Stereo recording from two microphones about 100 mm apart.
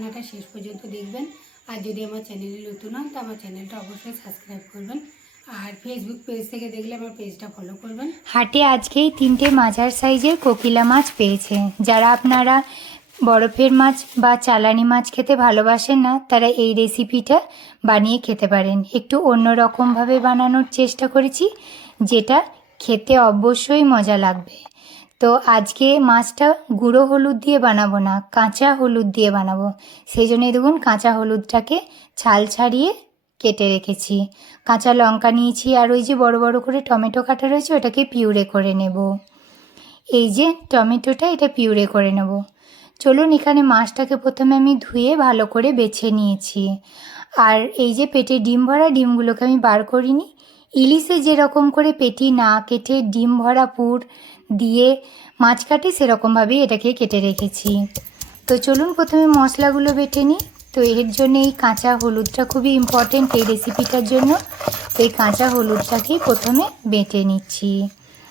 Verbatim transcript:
ভিডিওটা শেষ পর্যন্ত দেখবেন। আর যদি আমার চ্যানেলে নতুন হন তো আমার চ্যানেলটা অবশ্যই সাবস্ক্রাইব করবেন, আর ফেসবুক পেজ থেকে দেখলে আমার পেজটা ফলো করবেন। হাটে আজকেই তিনটে মাঝার সাইজের কোকিলা মাছ পেয়েছে। যারা আপনারা বরফের মাছ বা চালানি মাছ খেতে ভালোবাসেন না, তারা এই রেসিপিটা বানিয়ে খেতে পারেন। একটু অন্যরকমভাবে বানানোর চেষ্টা করেছি, যেটা খেতে অবশ্যই মজা লাগবে। তো আজকে মাছটা গুঁড়ো হলুদ দিয়ে বানাবো না, কাঁচা হলুদ দিয়ে বানাবো। সেই জন্য দেখুন কাঁচা হলুদটাকে ছাল ছাড়িয়ে কেটে রেখেছি। কাঁচা লঙ্কা নিয়েছি, আর ওই যে বড় বড় করে টমেটো কাটা রয়েছে ওটাকে পিউরে করে নেব। এই যে টমেটোটা, এটা পিউরে করে নেব। চলুন, এখানে মাছটাকে প্রথমে আমি ধুয়ে ভালো করে বেছে নিয়েছি। আর এই যে পেটে ডিম ভরা, ডিমগুলোকে আমি বার করিনি। ইলিশে যেরকম করে পেটি না কেটে ডিম ভরা পুর দিয়ে মাছ কাটে, সেরকমভাবেই এটাকে কেটে রেখেছি। তো চলুন প্রথমে মশলাগুলো বেটে নিই। তো এর জন্য এই কাঁচা হলুদটা খুবই ইম্পর্টেন্ট এই রেসিপিটার জন্য। তো এই কাঁচা হলুদটাকেই প্রথমে বেটে নিচ্ছি।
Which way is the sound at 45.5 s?
50° right (ahead or behind).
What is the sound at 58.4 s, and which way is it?
A woman's voice, 45° right (ahead or behind).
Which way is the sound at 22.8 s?
60° right (ahead or behind).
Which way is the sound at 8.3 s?
75° right (ahead or behind).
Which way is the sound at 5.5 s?
5° left (ahead or behind).